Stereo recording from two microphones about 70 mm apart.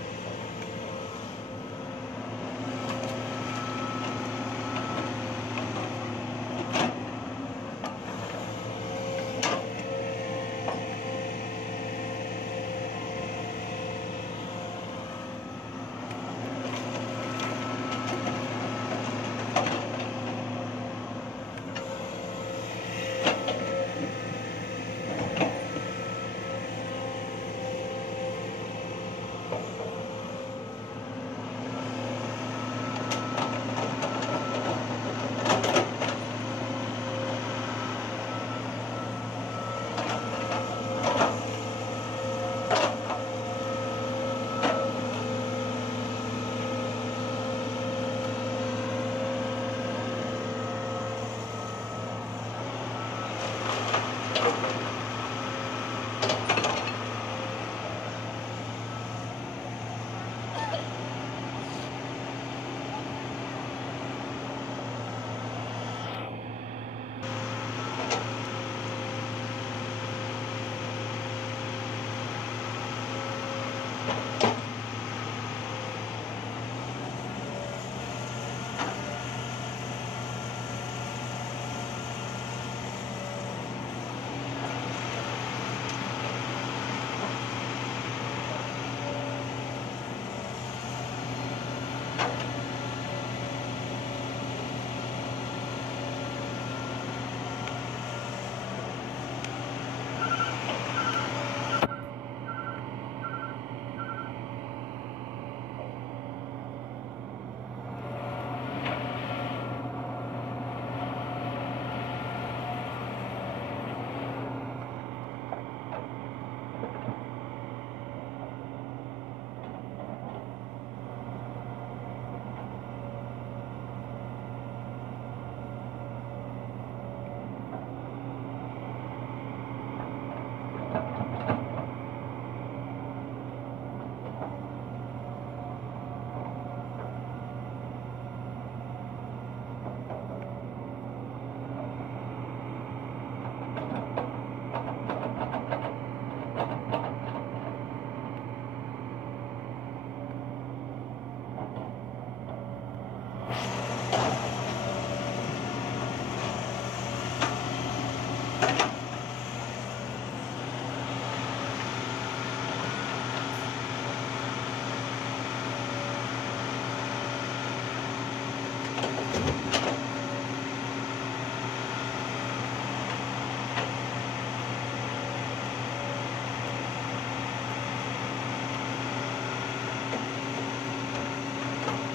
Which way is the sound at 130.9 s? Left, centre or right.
Left.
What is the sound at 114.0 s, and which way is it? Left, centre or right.
Vehicle, left.